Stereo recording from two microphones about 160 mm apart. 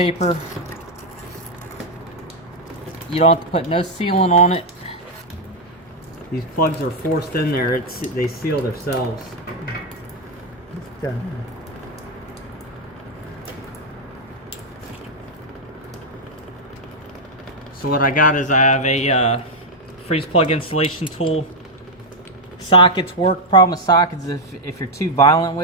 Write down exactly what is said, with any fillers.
paper. You don't have to put no sealant on it. These plugs are forced in there. It's, they seal themselves. It's done. So what I got is I have a uh, freeze plug installation tool. Sockets work. Problem with sockets is if, if you're too violent with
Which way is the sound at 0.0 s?
40° left (ahead or behind).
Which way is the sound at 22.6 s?
30° left (ahead or behind).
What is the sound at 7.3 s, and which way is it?
Speech, 70° left (ahead or behind).